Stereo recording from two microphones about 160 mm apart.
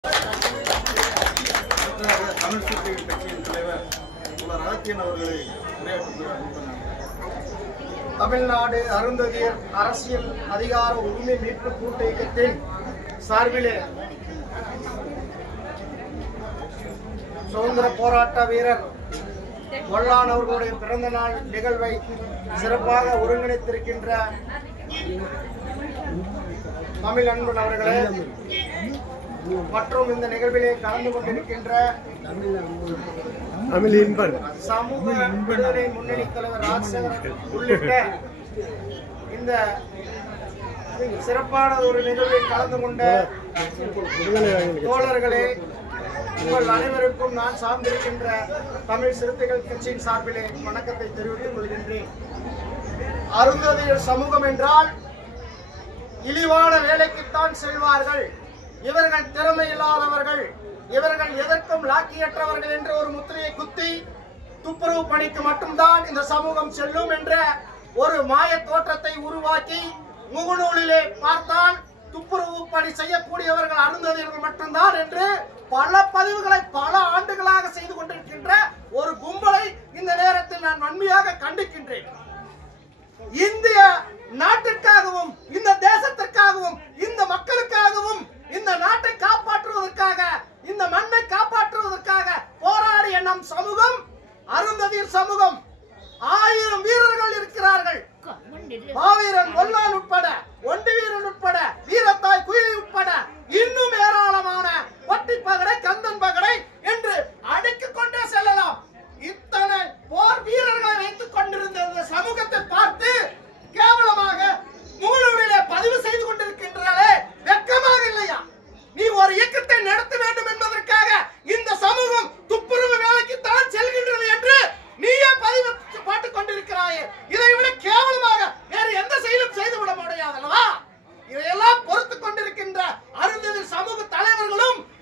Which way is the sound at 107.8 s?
60° left (ahead or behind).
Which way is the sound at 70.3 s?
20° right (ahead or behind).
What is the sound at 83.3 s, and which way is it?
A woman's voice, 15° right (ahead or behind).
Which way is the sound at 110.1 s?
50° left (ahead or behind).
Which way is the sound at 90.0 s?
15° right (ahead or behind).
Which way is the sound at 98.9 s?
20° right (ahead or behind).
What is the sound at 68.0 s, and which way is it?
A man's voice, 20° right (ahead or behind).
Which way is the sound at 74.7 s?
15° right (ahead or behind).